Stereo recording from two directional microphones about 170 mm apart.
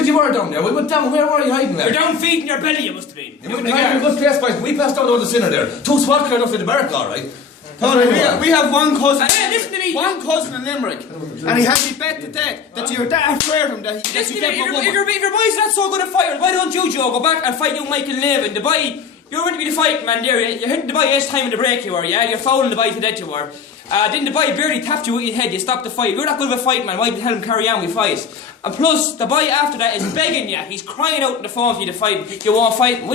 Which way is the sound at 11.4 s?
25° left (ahead or behind).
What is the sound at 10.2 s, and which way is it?
A man's voice, centre (ahead or behind).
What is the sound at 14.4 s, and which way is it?
Speech, 45° left (ahead or behind).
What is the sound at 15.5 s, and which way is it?
Speech, 30° left (ahead or behind).